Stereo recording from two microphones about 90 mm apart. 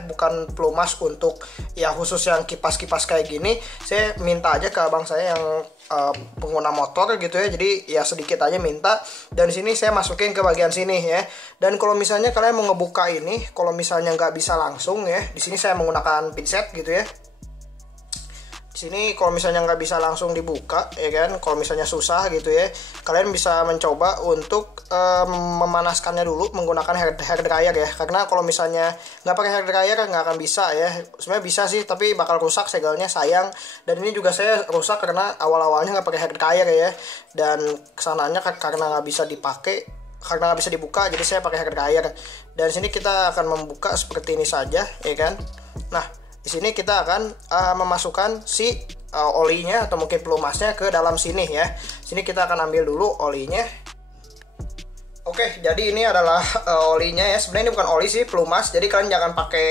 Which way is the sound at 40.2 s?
35° left (ahead or behind).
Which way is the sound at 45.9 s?
35° left (ahead or behind).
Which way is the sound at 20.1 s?
40° left (ahead or behind).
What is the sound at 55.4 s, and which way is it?
Speech, 15° left (ahead or behind).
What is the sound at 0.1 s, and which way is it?
Speech, 10° left (ahead or behind).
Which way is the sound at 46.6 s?
40° left (ahead or behind).